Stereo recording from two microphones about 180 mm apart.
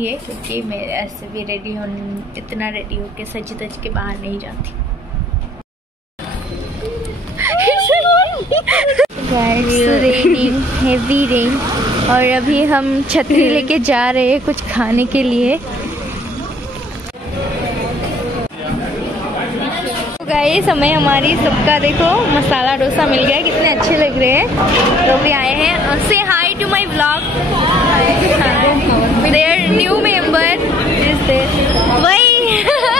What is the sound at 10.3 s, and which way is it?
A woman's voice, 10° right (ahead or behind).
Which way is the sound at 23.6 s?
20° right (ahead or behind).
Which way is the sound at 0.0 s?
15° right (ahead or behind).